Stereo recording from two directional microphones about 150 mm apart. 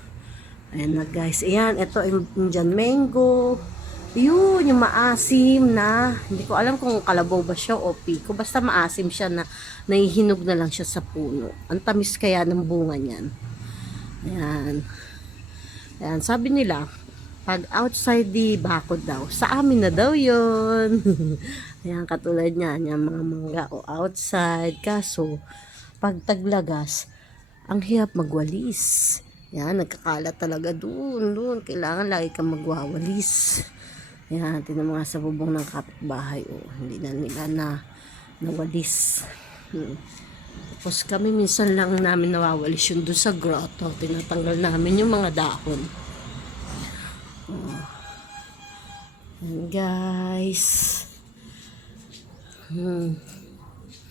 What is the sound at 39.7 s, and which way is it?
Speech, centre (ahead or behind).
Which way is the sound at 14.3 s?
Centre (ahead or behind).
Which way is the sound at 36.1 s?
10° left (ahead or behind).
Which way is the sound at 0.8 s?
15° left (ahead or behind).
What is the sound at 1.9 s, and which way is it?
Speech, 25° left (ahead or behind).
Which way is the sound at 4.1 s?
20° left (ahead or behind).